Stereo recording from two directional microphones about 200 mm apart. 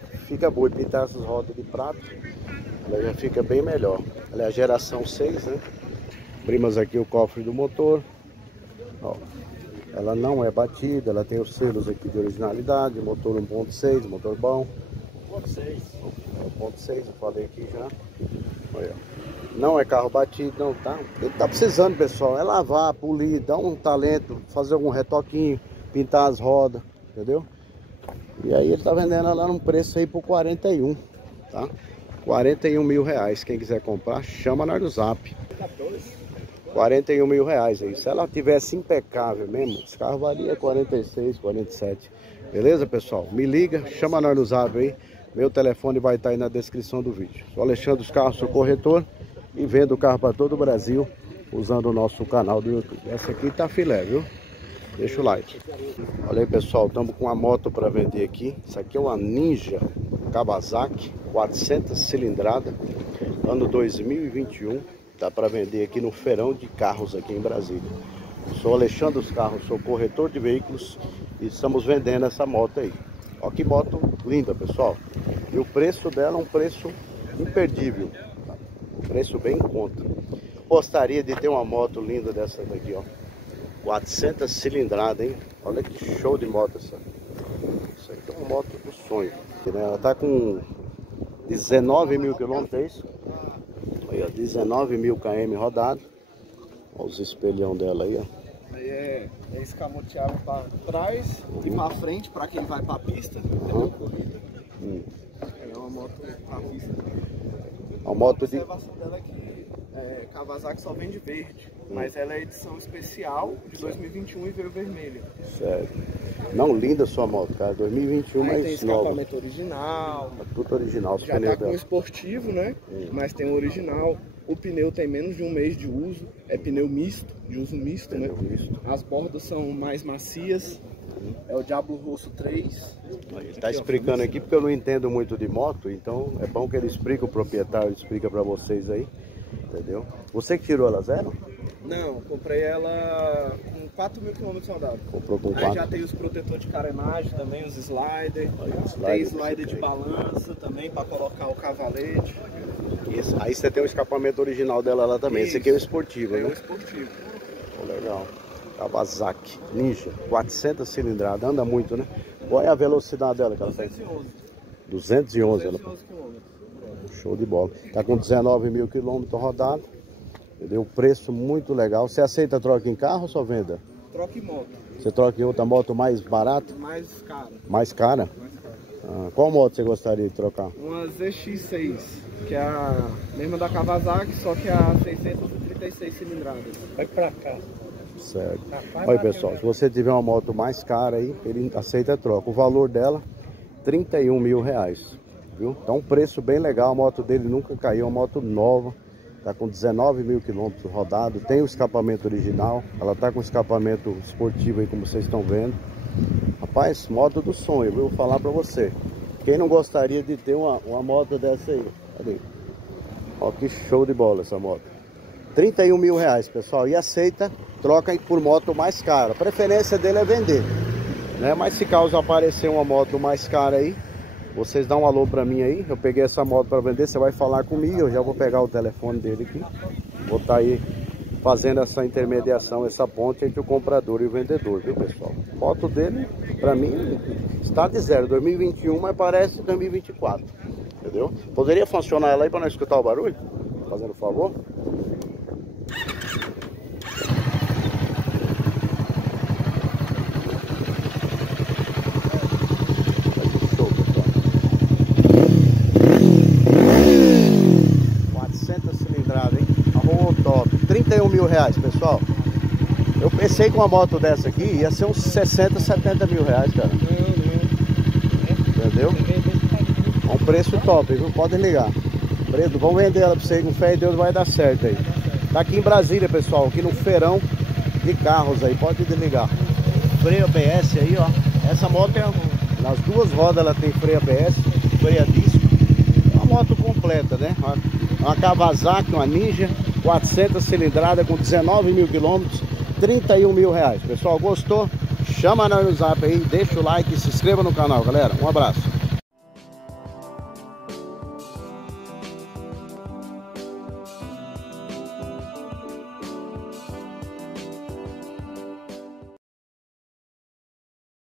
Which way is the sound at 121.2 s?
50° right (ahead or behind).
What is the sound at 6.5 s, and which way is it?
Speech, centre (ahead or behind).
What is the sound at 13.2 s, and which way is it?
Speech, 30° right (ahead or behind).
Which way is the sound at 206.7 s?
20° right (ahead or behind).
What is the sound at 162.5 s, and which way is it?
Speech, 15° right (ahead or behind).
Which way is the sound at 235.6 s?
10° right (ahead or behind).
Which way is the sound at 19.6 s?
5° right (ahead or behind).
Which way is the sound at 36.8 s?
Centre (ahead or behind).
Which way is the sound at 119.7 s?
5° left (ahead or behind).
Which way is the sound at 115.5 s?
10° right (ahead or behind).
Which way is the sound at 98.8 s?
45° left (ahead or behind).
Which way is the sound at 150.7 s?
40° right (ahead or behind).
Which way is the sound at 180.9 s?
5° right (ahead or behind).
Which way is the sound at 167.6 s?
20° right (ahead or behind).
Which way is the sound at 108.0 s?
15° right (ahead or behind).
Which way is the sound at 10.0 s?
20° right (ahead or behind).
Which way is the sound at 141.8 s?
55° right (ahead or behind).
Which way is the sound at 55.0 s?
Centre (ahead or behind).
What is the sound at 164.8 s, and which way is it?
Speech, 15° right (ahead or behind).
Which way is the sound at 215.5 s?
20° right (ahead or behind).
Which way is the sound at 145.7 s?
65° right (ahead or behind).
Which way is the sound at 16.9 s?
20° right (ahead or behind).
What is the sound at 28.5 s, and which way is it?
Speech, 25° right (ahead or behind).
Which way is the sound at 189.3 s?
10° right (ahead or behind).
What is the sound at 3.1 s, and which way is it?
Speech, centre (ahead or behind).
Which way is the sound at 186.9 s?
50° right (ahead or behind).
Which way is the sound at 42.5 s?
Centre (ahead or behind).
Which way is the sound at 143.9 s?
60° right (ahead or behind).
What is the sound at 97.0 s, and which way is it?
Speech, 25° right (ahead or behind).